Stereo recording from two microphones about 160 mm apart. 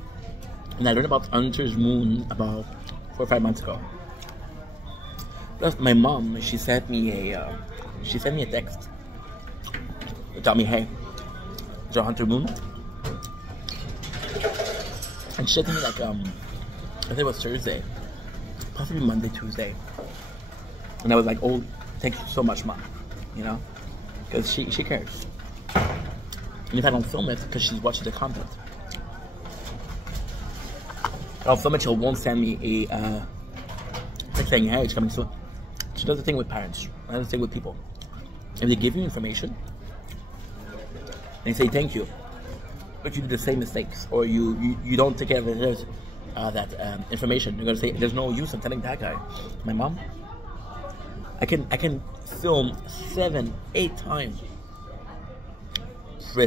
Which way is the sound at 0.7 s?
30° right (ahead or behind).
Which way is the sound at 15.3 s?
25° right (ahead or behind).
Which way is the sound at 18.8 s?
25° right (ahead or behind).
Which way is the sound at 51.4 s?
20° right (ahead or behind).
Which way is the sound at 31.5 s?
20° right (ahead or behind).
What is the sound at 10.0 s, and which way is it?
Music, 25° right (ahead or behind).